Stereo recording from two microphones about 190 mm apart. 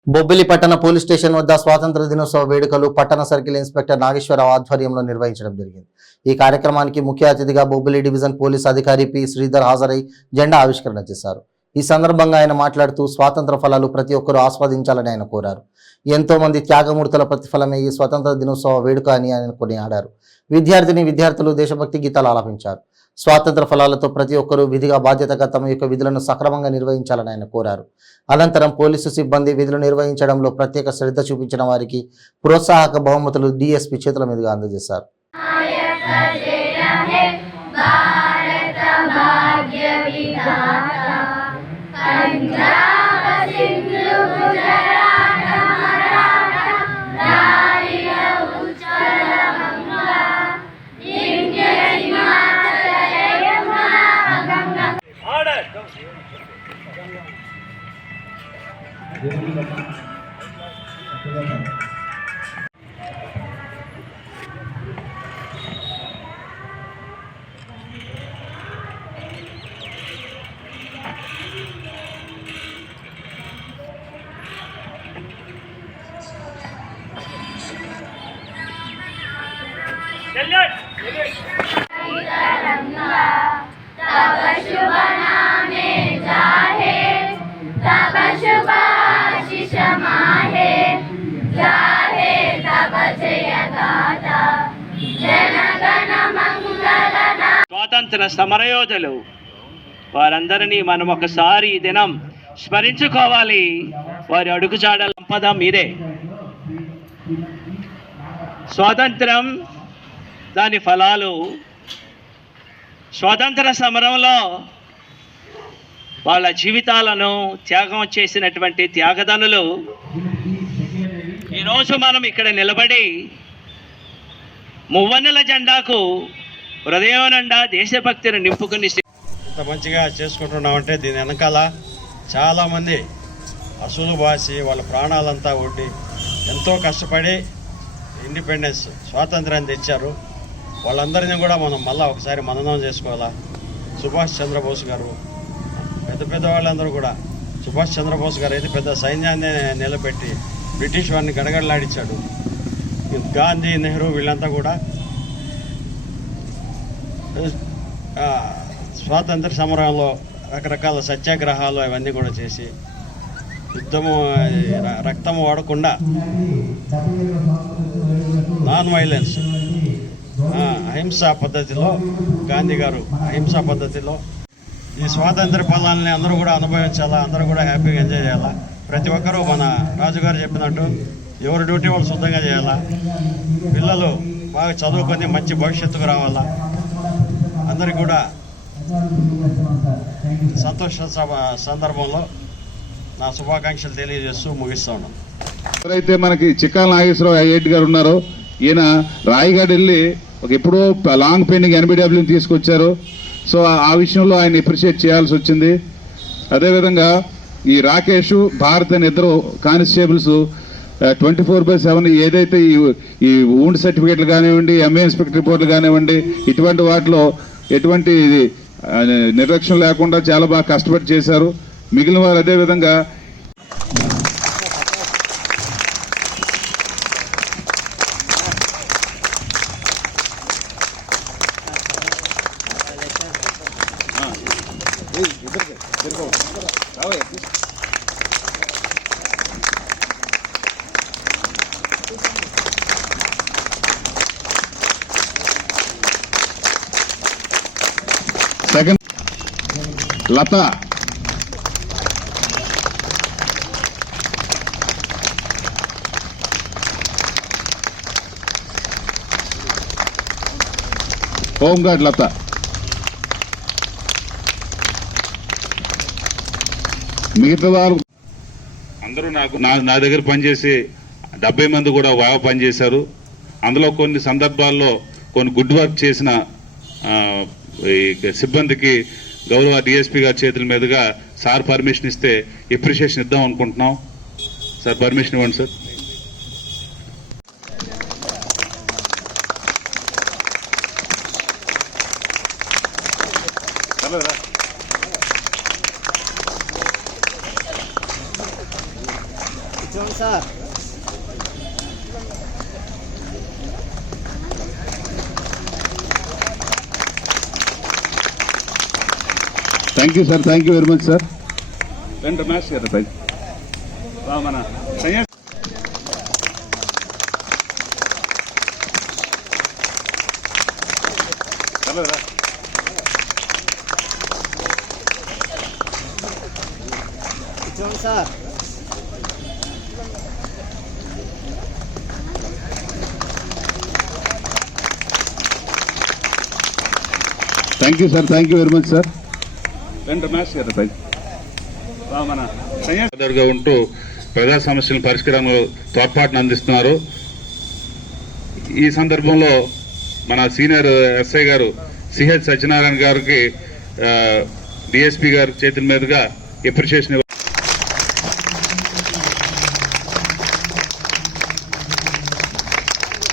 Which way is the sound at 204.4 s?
30° left (ahead or behind).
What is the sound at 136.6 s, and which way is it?
A man's voice, 70° left (ahead or behind).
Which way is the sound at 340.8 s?
25° left (ahead or behind).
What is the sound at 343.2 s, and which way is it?
A man's voice, 60° left (ahead or behind).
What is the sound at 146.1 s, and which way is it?
A man's voice, 65° left (ahead or behind).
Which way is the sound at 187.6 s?
60° left (ahead or behind).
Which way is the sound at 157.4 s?
65° left (ahead or behind).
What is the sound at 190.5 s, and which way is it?
A man's voice, 65° left (ahead or behind).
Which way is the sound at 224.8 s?
60° left (ahead or behind).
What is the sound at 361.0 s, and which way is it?
Applause, 65° left (ahead or behind).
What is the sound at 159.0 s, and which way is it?
A man's voice, 65° left (ahead or behind).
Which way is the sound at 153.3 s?
65° left (ahead or behind).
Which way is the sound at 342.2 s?
25° left (ahead or behind).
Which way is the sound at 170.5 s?
65° left (ahead or behind).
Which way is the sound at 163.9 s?
65° left (ahead or behind).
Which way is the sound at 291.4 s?
55° left (ahead or behind).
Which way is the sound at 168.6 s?
65° left (ahead or behind).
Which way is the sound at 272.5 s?
65° left (ahead or behind).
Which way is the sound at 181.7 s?
60° left (ahead or behind).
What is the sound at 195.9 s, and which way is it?
A man's voice, 25° left (ahead or behind).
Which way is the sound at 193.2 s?
65° left (ahead or behind).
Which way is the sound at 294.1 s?
20° left (ahead or behind).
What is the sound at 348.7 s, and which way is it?
A man's voice, 60° left (ahead or behind).